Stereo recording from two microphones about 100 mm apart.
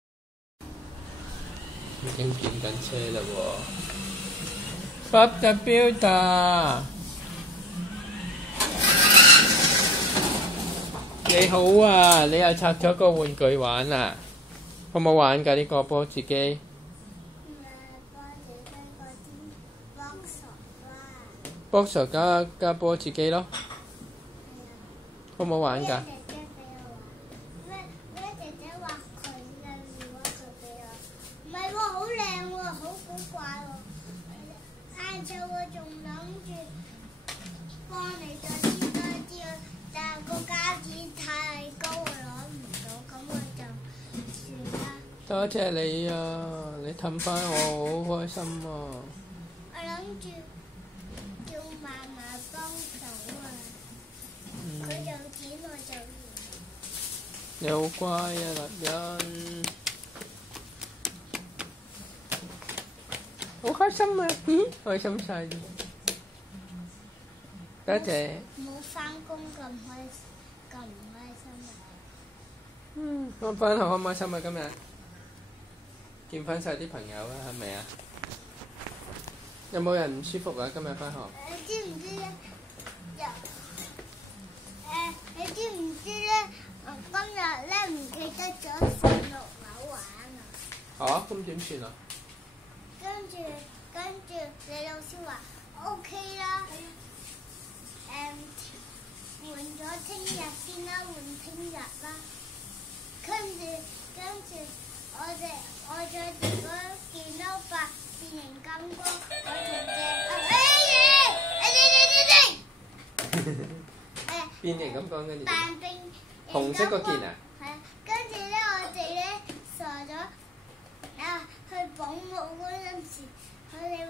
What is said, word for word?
已經轉緊車啦喎 ，Bob the Builder， 你好啊！你又拆咗個玩具玩啊？好唔好玩㗎？呢個波子機？boxer 加加波子機咯，好唔好玩㗎？多謝你啊！你氹返我，好開心啊！我諗住叫嫲嫲幫手啊，佢就剪我就完。你好乖啊，立欣，好開心啊！嗯，開心晒。多謝。冇返工咁開咁唔開心啊！嗯，我返學開唔開心啊？今日？見翻晒啲朋友啦，係咪啊？有冇人唔舒服啊？今日翻學？你知唔知咧？有誒，你知唔知咧？我今日咧唔記得咗上六樓玩啊！嚇，咁點算啊？跟住跟住，你老師話 O K 啦，誒換咗聽日先啦，換聽日啦。跟住跟住。我哋我着住嗰件褸白變形金剛，我仲隻哎呀！哎呀！誒變形金剛跟住扮冰紅色嗰件啊！係啊，跟住咧我哋咧傻咗啊！去捧舞嗰陣時，佢哋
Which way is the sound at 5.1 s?
15° left (ahead or behind).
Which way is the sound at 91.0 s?
20° right (ahead or behind).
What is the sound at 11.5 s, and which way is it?
Speech, 15° left (ahead or behind).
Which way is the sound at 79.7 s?
20° right (ahead or behind).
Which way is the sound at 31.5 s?
15° left (ahead or behind).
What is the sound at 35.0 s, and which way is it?
Child singing, 10° left (ahead or behind).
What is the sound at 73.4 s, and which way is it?
Speech, 5° left (ahead or behind).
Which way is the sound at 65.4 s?
10° right (ahead or behind).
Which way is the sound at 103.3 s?
Centre (ahead or behind).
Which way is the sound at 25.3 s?
15° left (ahead or behind).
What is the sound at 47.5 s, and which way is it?
Speech, 20° left (ahead or behind).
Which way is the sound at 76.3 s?
10° left (ahead or behind).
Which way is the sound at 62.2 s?
20° right (ahead or behind).